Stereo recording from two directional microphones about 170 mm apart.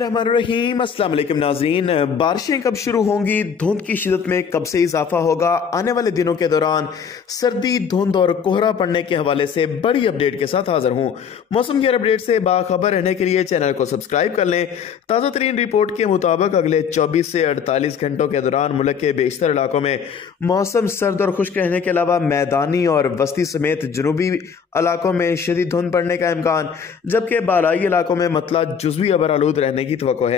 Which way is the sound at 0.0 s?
25° left (ahead or behind).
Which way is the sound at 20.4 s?
15° left (ahead or behind).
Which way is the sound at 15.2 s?
40° left (ahead or behind).